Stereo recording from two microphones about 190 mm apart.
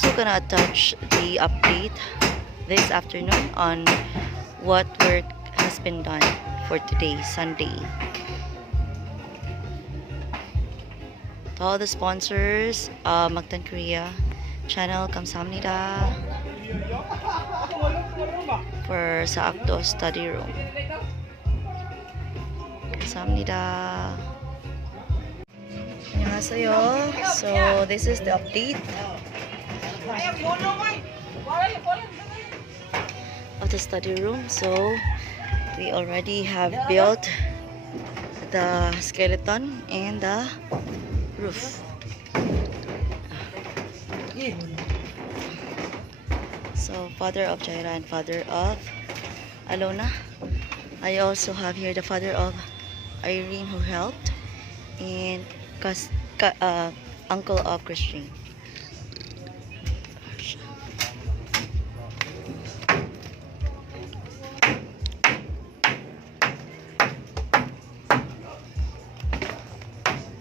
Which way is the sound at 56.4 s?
20° right (ahead or behind).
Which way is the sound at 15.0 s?
25° right (ahead or behind).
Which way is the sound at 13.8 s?
15° right (ahead or behind).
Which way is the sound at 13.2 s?
25° right (ahead or behind).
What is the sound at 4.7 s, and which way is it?
Speech, 10° right (ahead or behind).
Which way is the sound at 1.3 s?
15° right (ahead or behind).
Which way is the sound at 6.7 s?
10° right (ahead or behind).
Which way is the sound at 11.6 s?
30° right (ahead or behind).